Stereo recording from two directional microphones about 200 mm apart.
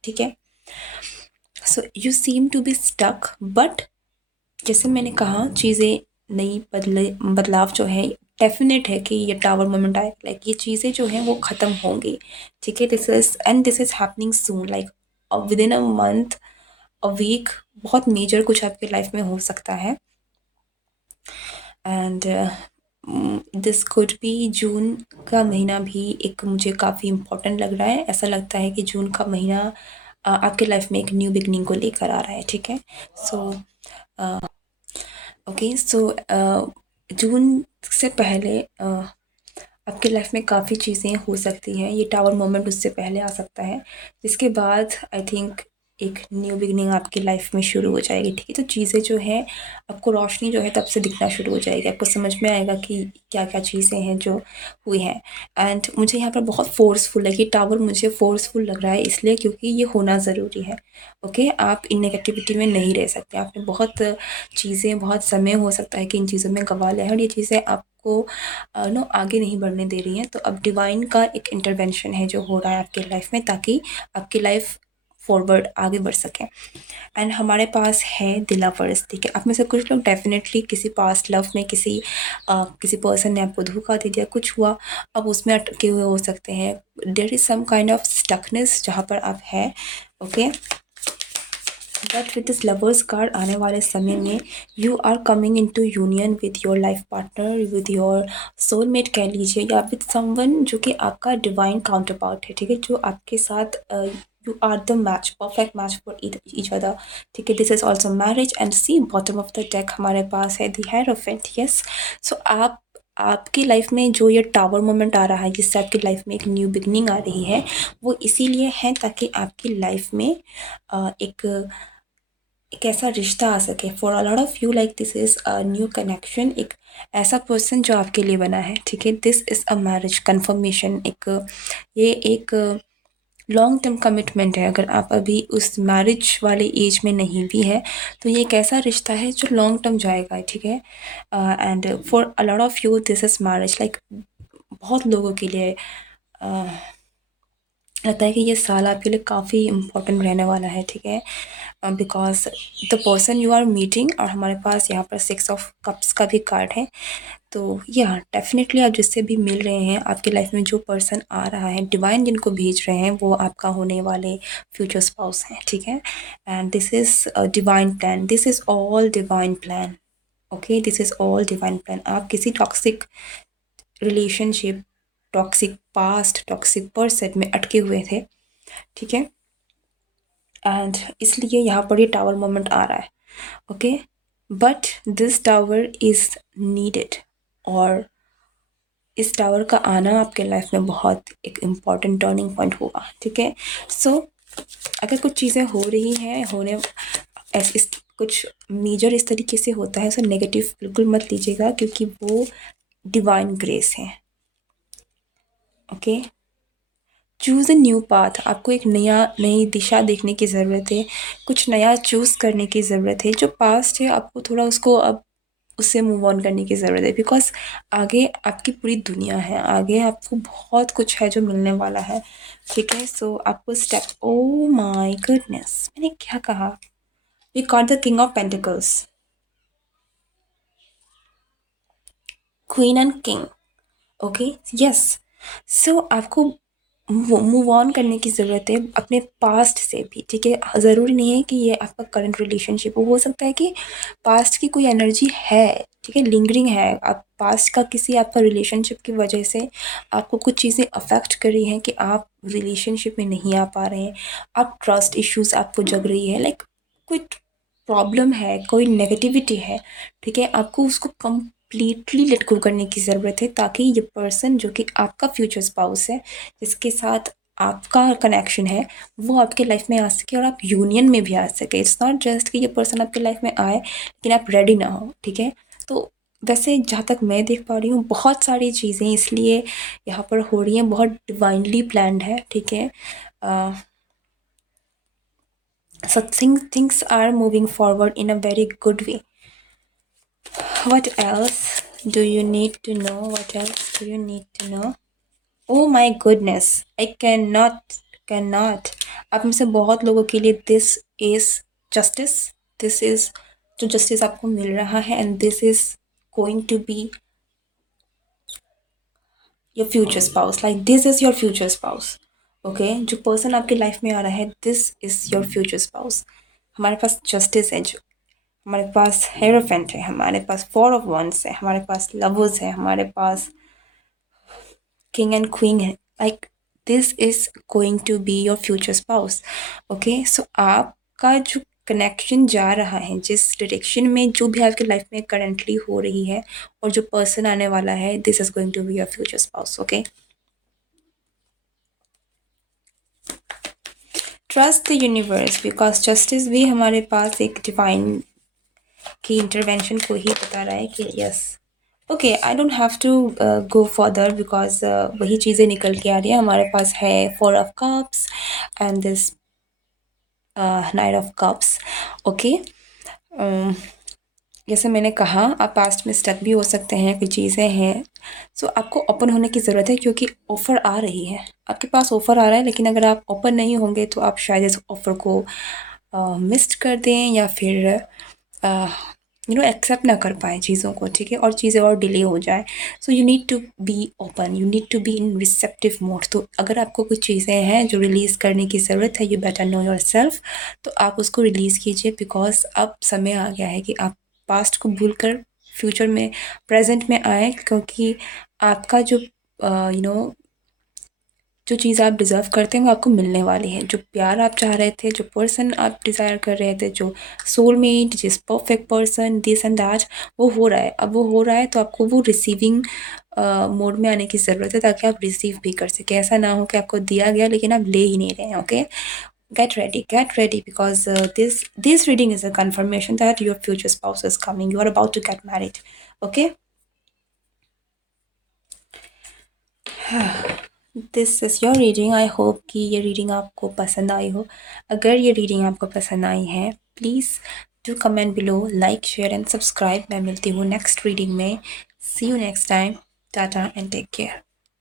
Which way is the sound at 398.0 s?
40° right (ahead or behind).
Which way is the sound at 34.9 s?
30° right (ahead or behind).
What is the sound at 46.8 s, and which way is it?
Speech, 35° right (ahead or behind).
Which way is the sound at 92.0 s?
35° right (ahead or behind).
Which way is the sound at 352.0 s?
30° right (ahead or behind).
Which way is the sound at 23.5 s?
30° right (ahead or behind).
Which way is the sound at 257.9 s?
40° right (ahead or behind).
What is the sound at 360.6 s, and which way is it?
Speech, 35° right (ahead or behind).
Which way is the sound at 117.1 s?
40° right (ahead or behind).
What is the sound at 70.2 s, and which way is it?
Speech, 45° right (ahead or behind).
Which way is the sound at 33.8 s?
30° right (ahead or behind).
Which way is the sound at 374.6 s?
40° right (ahead or behind).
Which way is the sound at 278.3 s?
40° right (ahead or behind).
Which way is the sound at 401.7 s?
45° right (ahead or behind).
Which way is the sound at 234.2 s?
25° right (ahead or behind).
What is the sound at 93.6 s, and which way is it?
Speech, 35° right (ahead or behind).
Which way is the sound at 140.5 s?
45° right (ahead or behind).